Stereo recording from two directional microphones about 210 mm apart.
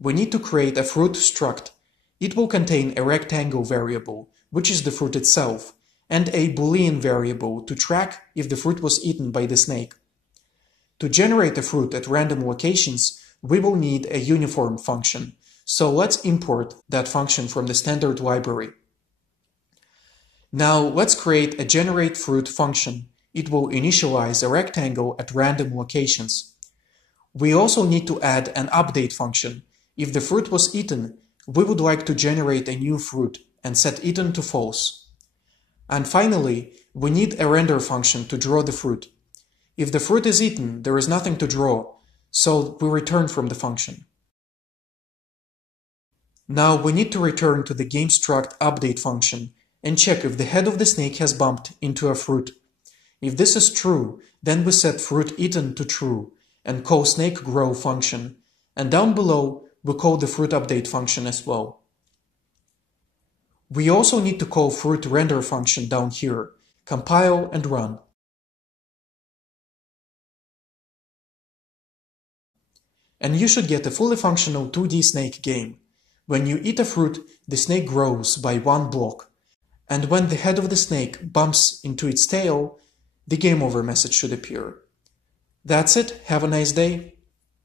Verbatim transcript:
we need to create a fruit struct. It will contain a rectangle variable, which is the fruit itself, and a Boolean variable to track if the fruit was eaten by the snake. To generate a fruit at random locations, we will need a uniform function, so let's import that function from the standard library. Now let's create a generate_fruit function. It will initialize a rectangle at random locations. We also need to add an update function. If the fruit was eaten, we would like to generate a new fruit and set eaten to false. And finally, we need a render function to draw the fruit. If the fruit is eaten, there is nothing to draw, so we return from the function. Now we need to return to the GameStruct update function and check if the head of the snake has bumped into a fruit. If this is true, then we set fruit eaten to true and call snakeGrow function, and down below we call the fruit update function as well. We also need to call fruit render function down here, compile and run. And you should get a fully functional two D snake game. When you eat a fruit, the snake grows by one block, and when the head of the snake bumps into its tail, the game over message should appear. That's it. Have a nice day.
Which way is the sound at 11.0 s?
20° left (ahead or behind).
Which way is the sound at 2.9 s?
25° left (ahead or behind).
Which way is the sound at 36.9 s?
25° left (ahead or behind).